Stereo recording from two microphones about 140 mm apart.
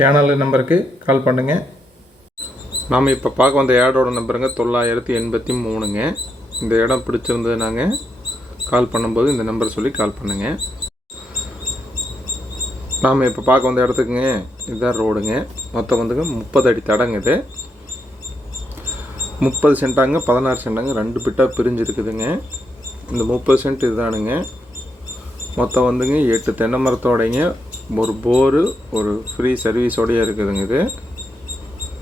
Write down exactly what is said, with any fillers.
Channel நம்பருக்கு கால் பண்ணுங்கள். நாம் இப்போ பார்க்க வந்த ஏடோட நம்பருங்க தொள்ளாயிரத்தி எண்பத்தி மூணுங்க. இந்த இடம் பிடிச்சிருந்தது நாங்கள் கால் பண்ணும்போது இந்த நம்பர் சொல்லி கால் பண்ணுங்கள். நாம் இப்போ பார்க்க வந்த இடத்துக்குங்க இதுதான் ரோடுங்க. மொத்தம் வந்துங்க முப்பது அடி தடங்க. இது முப்பது சென்ட்டாங்க பதினாறு சென்ட்டாங்க ரெண்டு பிட்டாக பிரிஞ்சுருக்குதுங்க. இந்த முப்பது சென்ட் இதுதானுங்க. மொத்தம் வந்துங்க எட்டு தென்னை மரத்தோடைங்க ஒரு போரு ஒரு ஃப்ரீ சர்வீஸோடையே இருக்குதுங்க. இது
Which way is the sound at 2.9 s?
10° right (ahead or behind).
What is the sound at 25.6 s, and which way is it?
Speech, 10° right (ahead or behind).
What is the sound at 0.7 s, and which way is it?
Speech, 15° right (ahead or behind).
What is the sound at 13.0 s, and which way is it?
Speech, 10° right (ahead or behind).